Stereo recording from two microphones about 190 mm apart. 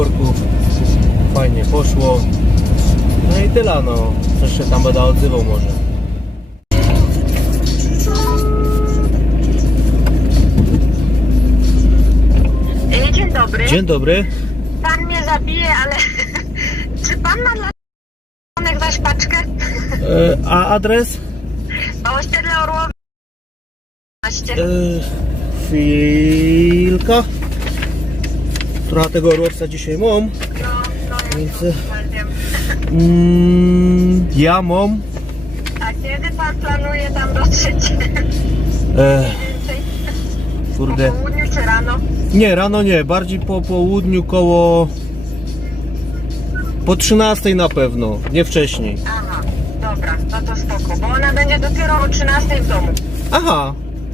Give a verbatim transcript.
Fajnie poszło. No i tyle, no. Coś się tam będę odzywał może. Dzień dobry. Dzień dobry. Pan mnie zabije, ale czy pan ma dla zaś paczkę? E, a adres? Osiedle Orłowie. E, chwilka. Trochę tego Orłowca dzisiaj mam. No, no, ja więc, mm, ja mam. A kiedy pan planuje tam dotrzeć? E, kurde. Po południu czy rano? Nie, rano nie, bardziej po południu koło... Po trzynastej na pewno, nie wcześniej. Aha, dobra, no to spoko, bo ona będzie dopiero o trzynastej w domu. Aha.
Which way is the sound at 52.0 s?
10° right (ahead or behind).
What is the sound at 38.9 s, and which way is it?
Speech, centre (ahead or behind).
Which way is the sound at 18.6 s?
15° left (ahead or behind).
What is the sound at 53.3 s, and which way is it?
Speech, 5° left (ahead or behind).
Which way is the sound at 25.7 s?
5° right (ahead or behind).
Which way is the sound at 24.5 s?
Centre (ahead or behind).